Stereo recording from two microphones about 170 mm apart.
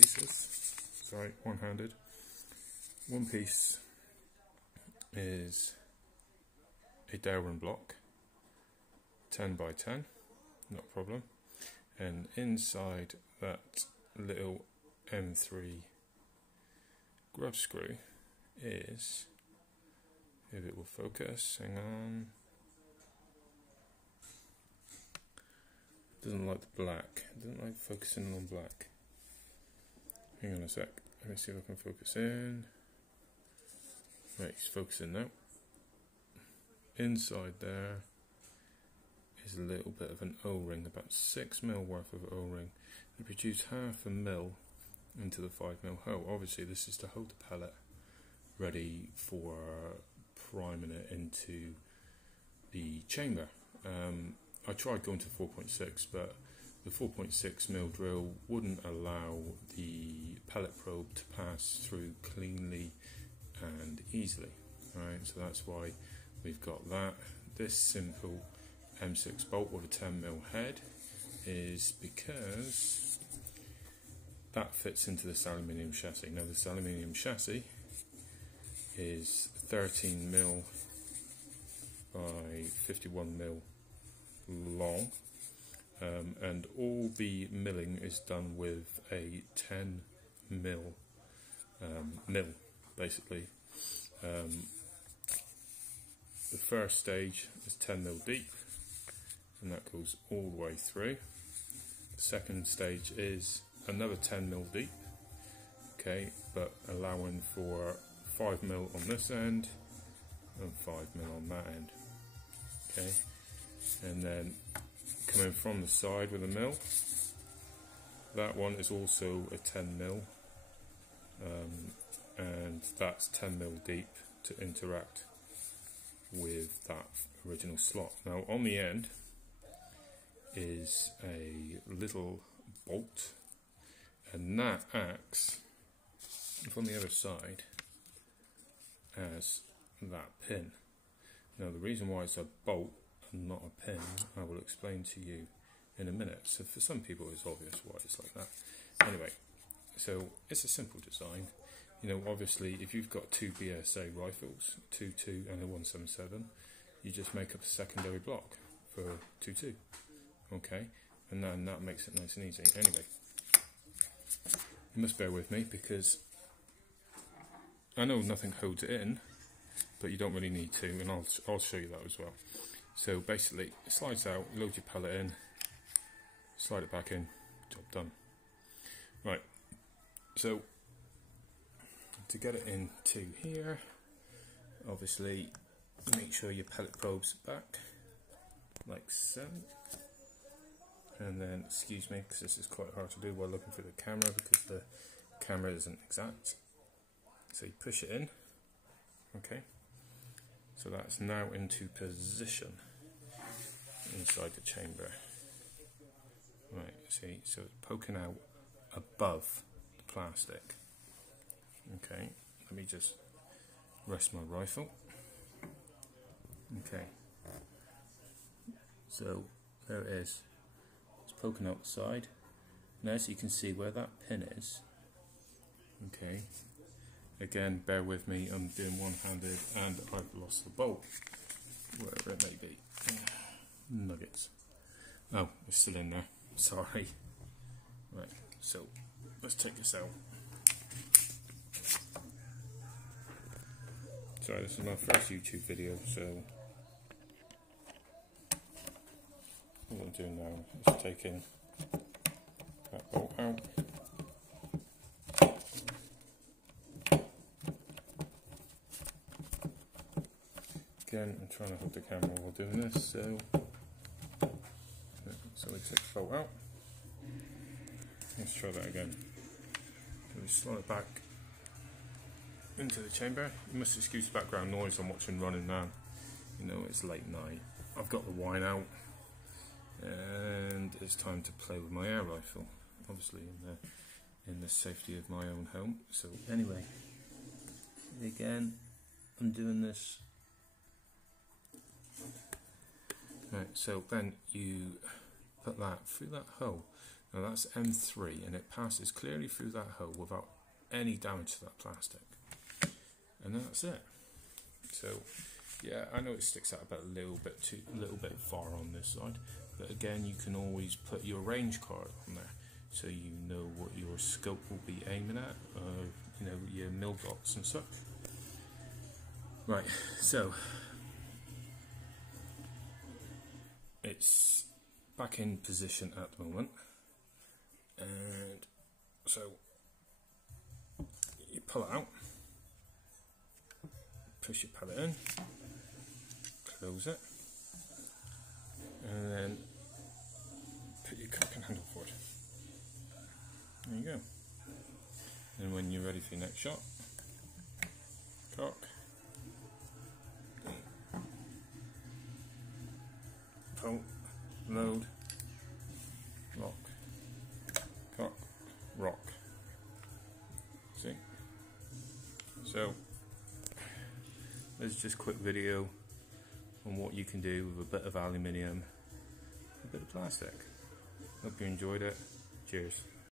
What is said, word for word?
pieces, sorry, one-handed. One piece is a Delrin block, ten by ten, not a problem. And inside that little M three grub screw is, if it will focus, hang on, doesn't like the black, doesn't like focusing on black. Hang on a sec, let me see if I can focus in. Right, he's focusing now. Inside there is a little bit of an O-ring, about six mil worth of O-ring. They produce half a mil into the five mil hole. Obviously this is to hold the pellet ready for priming it into the chamber. Um, I tried going to four point six, but the four point six mil drill wouldn't allow the pellet probe to pass through cleanly and easily. Right, so that's why we've got that. This simple M six bolt with a ten mil head is because that fits into this aluminium chassis. Now this aluminium chassis is thirteen mil by fifty-one mil long, um, and all the milling is done with a ten mil um, mill basically. Um, the first stage is ten mil deep, and that goes all the way through. The second stage is another ten mil deep, okay, but allowing for five mil on this end and five mil on that end, okay, and then coming from the side with a mill, that one is also a ten mil, um, and that's ten mil deep to interact with that original slot. Now on the end is a little bolt, and that acts from the other side as that pin. Now the reason why it's a bolt and not a pin I will explain to you in a minute. So for some people it's obvious why it's like that. Anyway, so it's a simple design. You know, obviously if you've got two B S A rifles, two two and a one seventy-seven, you just make up a secondary block for two two, okay, and then that makes it nice and easy. Anyway, you must bear with me because I know nothing holds it in, but you don't really need to, and I'll, I'll show you that as well. So basically it slides out, load your pellet in, slide it back in, job done. Right, so to get it into here, obviously make sure your pellet probe's back like so, and then excuse me because this is quite hard to do while looking through the camera because the camera isn't exact. So you push it in, okay, so that's now into position inside the chamber. Right, see, so it's poking out above the plastic. Okay, let me just rest my rifle. Okay, so there it is, it's poking out the side. Now so you can see where that pin is. Okay, again, bear with me, I'm doing one-handed and I've lost the bolt, wherever it may be. Nuggets. Oh, it's still in there, sorry. Right, so let's take this out. Sorry, this is my first YouTube video, so what I'm doing now is taking that bolt out. Again, I'm trying to hold the camera while doing this, so so we take the bolt out. Let's try that again. So we slide it back into the chamber. You must excuse the background noise, I'm watching Running Man. You know, it's late night. I've got the wine out, and it's time to play with my air rifle, obviously in the in the safety of my own home. So anyway, again, I'm doing this. Right, so then you put that through that hole. Now that's M three, and it passes clearly through that hole without any damage to that plastic. And that's it. So yeah, I know it sticks out about a little bit too, a little bit far on this side, but again, you can always put your range card on there, so you know what your scope will be aiming at, uh, you know, your mil dots and such. Right, so it's back in position at the moment, and so you pull it out, push your pellet in, close it, and then put your cock and handle forward. There you go. And when you're ready for your next shot, cock, pull, load, lock, cock, rock. See? So there's just a quick video on what you can do with a bit of aluminium, a bit of plastic. Hope you enjoyed it. Cheers.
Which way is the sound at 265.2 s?
25° left (ahead or behind).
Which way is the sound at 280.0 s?
20° right (ahead or behind).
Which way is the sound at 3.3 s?
15° left (ahead or behind).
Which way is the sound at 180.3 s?
5° left (ahead or behind).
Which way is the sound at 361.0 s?
10° right (ahead or behind).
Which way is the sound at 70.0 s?
5° left (ahead or behind).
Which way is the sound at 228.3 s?
45° right (ahead or behind).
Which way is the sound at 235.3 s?
45° right (ahead or behind).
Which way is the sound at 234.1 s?
25° right (ahead or behind).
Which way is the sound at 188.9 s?
10° left (ahead or behind).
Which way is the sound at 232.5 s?
35° right (ahead or behind).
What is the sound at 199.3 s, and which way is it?
Speech, 15° left (ahead or behind).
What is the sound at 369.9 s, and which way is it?
Speech, 10° left (ahead or behind).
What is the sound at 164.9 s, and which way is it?
Speech, 10° left (ahead or behind).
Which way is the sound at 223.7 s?
15° right (ahead or behind).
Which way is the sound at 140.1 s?
10° left (ahead or behind).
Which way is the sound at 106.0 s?
10° left (ahead or behind).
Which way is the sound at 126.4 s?
10° left (ahead or behind).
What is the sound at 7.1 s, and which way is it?
Speech, 5° left (ahead or behind).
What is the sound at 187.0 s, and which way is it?
Speech, 15° left (ahead or behind).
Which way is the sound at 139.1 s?
10° left (ahead or behind).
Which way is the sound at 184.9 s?
15° left (ahead or behind).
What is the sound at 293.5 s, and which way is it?
Speech, centre (ahead or behind).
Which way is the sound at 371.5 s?
10° left (ahead or behind).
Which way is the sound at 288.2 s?
5° right (ahead or behind).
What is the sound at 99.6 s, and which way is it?
Speech, 10° left (ahead or behind).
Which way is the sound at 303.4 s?
Centre (ahead or behind).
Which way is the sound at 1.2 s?
15° left (ahead or behind).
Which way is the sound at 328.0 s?
20° right (ahead or behind).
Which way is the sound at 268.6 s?
15° left (ahead or behind).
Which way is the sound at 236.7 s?
30° right (ahead or behind).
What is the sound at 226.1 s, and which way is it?
Speech, 55° right (ahead or behind).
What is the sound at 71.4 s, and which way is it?
Speech, 5° left (ahead or behind).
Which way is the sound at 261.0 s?
20° left (ahead or behind).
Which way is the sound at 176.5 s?
10° left (ahead or behind).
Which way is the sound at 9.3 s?
5° left (ahead or behind).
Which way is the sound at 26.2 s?
5° left (ahead or behind).